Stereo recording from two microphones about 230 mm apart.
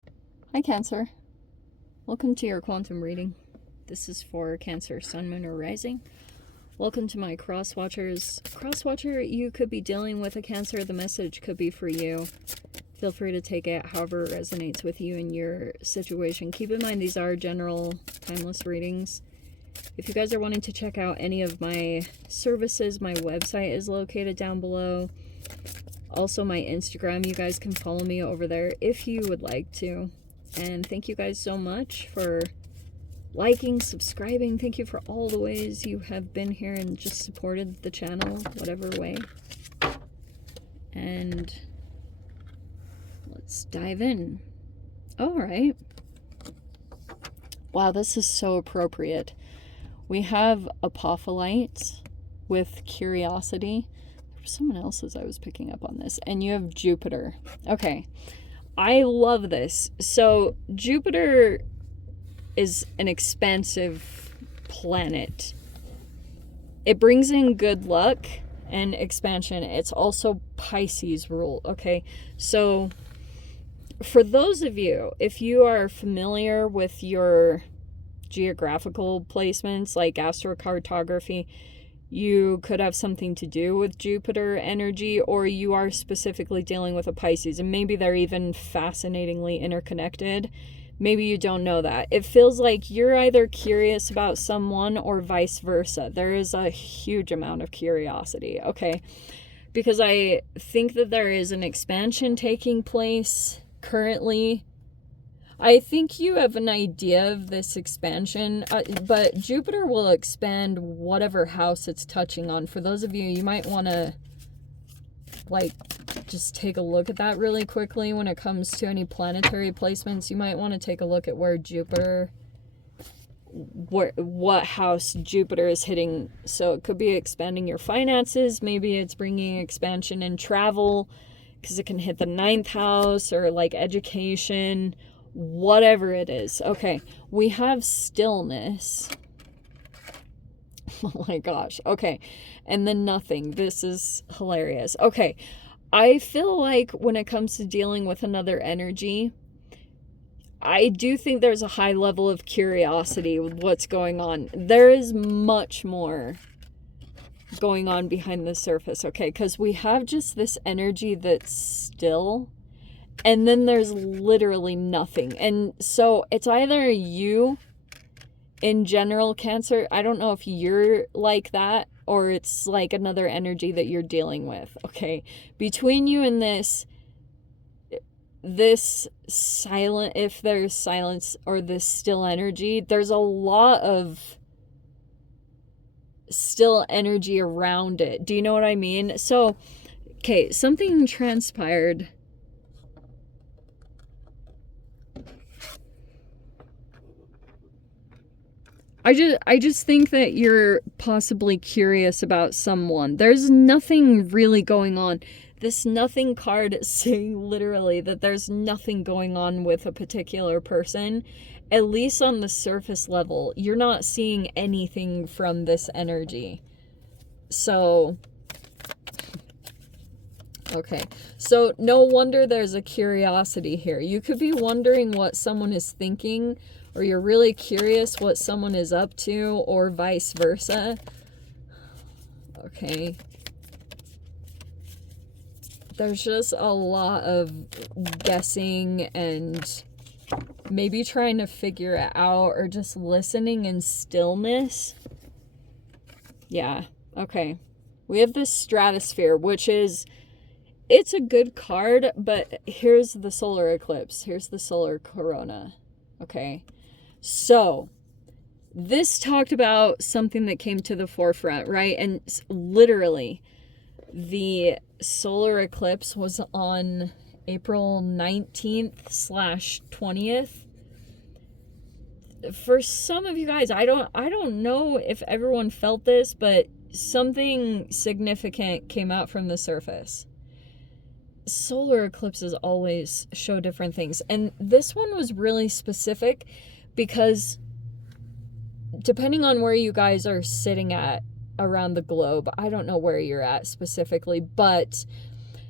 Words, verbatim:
Hi Cancer. Welcome to your quantum reading. This is for Cancer, Sun, Moon, or Rising. Welcome to my cross watchers. Cross watcher, you could be dealing with a Cancer. The message could be for you. Feel free to take it however it resonates with you in your situation. Keep in mind these are general, timeless readings. If you guys are wanting to check out any of my services, my website is located down below. Also my Instagram, you guys can follow me over there if you would like to. And thank you guys so much for liking, subscribing. Thank you for all the ways you have been here and just supported the channel, whatever way. And let's dive in. All right. Wow, this is so appropriate. We have Apophylites with Curiosity. There was someone else's I was picking up on this. And you have Jupiter. Okay. I love this. So Jupiter is an expansive planet. It brings in good luck and expansion. It's also Pisces rule. Okay. So for those of you, if you are familiar with your geographical placements like astrocartography, you could have something to do with Jupiter energy, or you are specifically dealing with a Pisces, and maybe they're even fascinatingly interconnected. Maybe you don't know that. It feels like you're either curious about someone or vice versa. There is a huge amount of curiosity, okay? Because I think that there is an expansion taking place currently. I think you have an idea of this expansion, uh, but Jupiter will expand whatever house it's touching on. For those of you, you might want to, like, just take a look at that really quickly when it comes to any planetary placements. You might want to take a look at where Jupiter, where, what house Jupiter is hitting. So it could be expanding your finances. Maybe it's bringing expansion in travel, because it can hit the ninth house, or like education, whatever it is. Okay, we have stillness. Oh my gosh. Okay, and then nothing. This is hilarious. Okay, I feel like when it comes to dealing with another energy, I do think there's a high level of curiosity with what's going on. There is much more going on behind the surface, okay? Because we have just this energy that's still, and then there's literally nothing. And so it's either you, in general, Cancer, I don't know if you're like that, or it's like another energy that you're dealing with, okay? Between you and this, this silent, if there's silence or this still energy, there's a lot of still energy around it. Do you know what I mean? So, okay, something transpired. I just I just think that you're possibly curious about someone. There's nothing really going on. This nothing card is saying literally that there's nothing going on with a particular person. At least on the surface level, you're not seeing anything from this energy. So, okay. So no wonder there's a curiosity here. You could be wondering what someone is thinking, or you're really curious what someone is up to, or vice versa. Okay. There's just a lot of guessing and maybe trying to figure it out, or just listening in stillness. Yeah, okay. We have this stratosphere, which is, it's a good card, but here's the solar eclipse. Here's the solar corona. Okay. So, this talked about something that came to the forefront, right? And literally, the solar eclipse was on April nineteenth slash twentieth. For some of you guys, I don't I don't know if everyone felt this, but something significant came out from the surface. Solar eclipses always show different things, and this one was really specific because depending on where you guys are sitting at around the globe, I don't know where you're at specifically, but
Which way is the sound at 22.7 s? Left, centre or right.
Left.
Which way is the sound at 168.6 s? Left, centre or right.
Left.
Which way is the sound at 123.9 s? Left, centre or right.
Left.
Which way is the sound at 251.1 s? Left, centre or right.
Left.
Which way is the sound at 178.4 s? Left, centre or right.
Left.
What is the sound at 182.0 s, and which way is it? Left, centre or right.
Speech, left.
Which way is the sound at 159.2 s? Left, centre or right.
Left.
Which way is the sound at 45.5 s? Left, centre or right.
Left.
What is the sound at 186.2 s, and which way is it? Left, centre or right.
Speech, left.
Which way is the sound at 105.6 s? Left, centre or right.
Left.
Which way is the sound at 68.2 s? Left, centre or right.
Left.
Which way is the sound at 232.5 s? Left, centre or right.
Left.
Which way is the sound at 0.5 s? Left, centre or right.
Left.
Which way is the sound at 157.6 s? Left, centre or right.
Left.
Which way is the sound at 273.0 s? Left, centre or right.
Left.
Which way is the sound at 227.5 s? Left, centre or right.
Left.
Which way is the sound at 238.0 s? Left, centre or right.
Left.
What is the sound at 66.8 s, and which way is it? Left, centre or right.
Speech, left.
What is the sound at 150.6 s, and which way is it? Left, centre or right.
Speech, left.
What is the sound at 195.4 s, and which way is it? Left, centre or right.
Filing, centre.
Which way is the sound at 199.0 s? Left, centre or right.
Left.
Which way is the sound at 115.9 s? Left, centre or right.
Left.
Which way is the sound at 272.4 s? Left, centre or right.
Left.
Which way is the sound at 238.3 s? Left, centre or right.
Left.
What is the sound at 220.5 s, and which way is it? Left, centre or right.
Speech, left.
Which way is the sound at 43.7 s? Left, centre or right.
Left.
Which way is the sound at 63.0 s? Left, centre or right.
Left.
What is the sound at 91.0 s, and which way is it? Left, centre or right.
A woman's voice, left.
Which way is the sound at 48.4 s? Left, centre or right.
Left.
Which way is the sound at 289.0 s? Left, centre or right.
Left.